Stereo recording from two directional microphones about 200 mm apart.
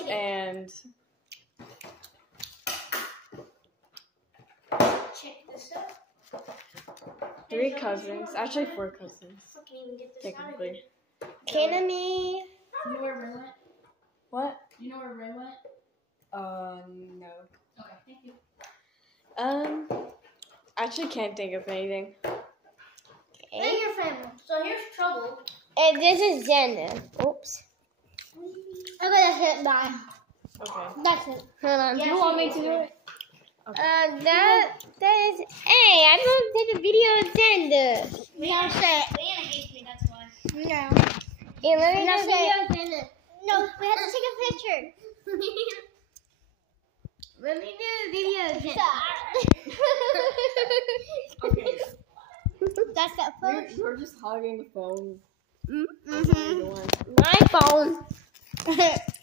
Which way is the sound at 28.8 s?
50° right (ahead or behind).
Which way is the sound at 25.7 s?
30° right (ahead or behind).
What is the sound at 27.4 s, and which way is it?
Speech, 35° right (ahead or behind).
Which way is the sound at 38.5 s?
15° right (ahead or behind).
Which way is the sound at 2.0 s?
55° right (ahead or behind).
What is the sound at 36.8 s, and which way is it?
A child's voice, 40° left (ahead or behind).